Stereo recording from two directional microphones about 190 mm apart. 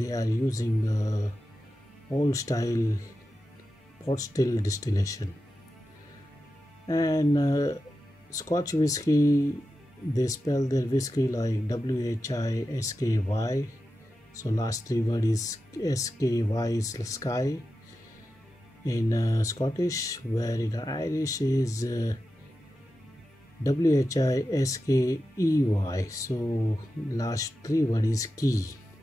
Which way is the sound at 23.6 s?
15° left (ahead or behind).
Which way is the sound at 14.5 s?
20° left (ahead or behind).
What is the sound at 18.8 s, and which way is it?
Speech, 15° left (ahead or behind).